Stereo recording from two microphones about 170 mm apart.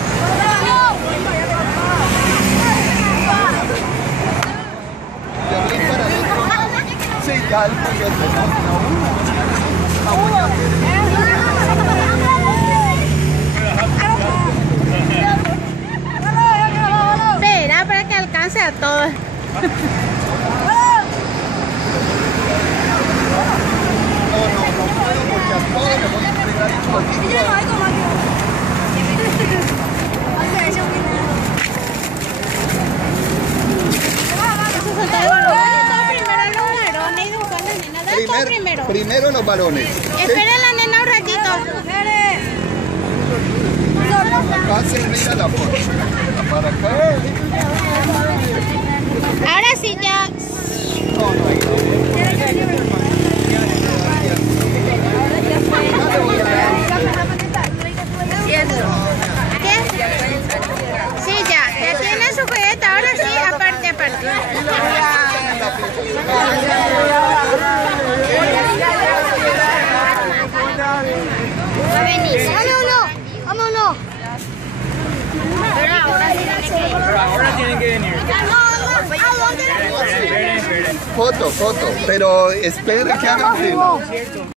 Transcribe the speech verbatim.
Sí, ya el paquete. Espera para que alcance a todos. No, no, no puedo porque a todos les voy a entregar el paquete. Primero, primero. primero los balones. Esperen la nena un ratito. Pasen, mira la foto. Para acá. Ahora sí ya. No, no hay ¿Qué? Sí, ya. Ya tiene su juguete. Ahora sí, aparte, aparte. Vámonos. Pero ahora tienen que ir. Pero ahora tienen que venir. Foto, foto. Pero espera que hagan fila.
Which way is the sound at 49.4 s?
Centre (ahead or behind).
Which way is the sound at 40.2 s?
20° left (ahead or behind).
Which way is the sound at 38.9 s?
65° left (ahead or behind).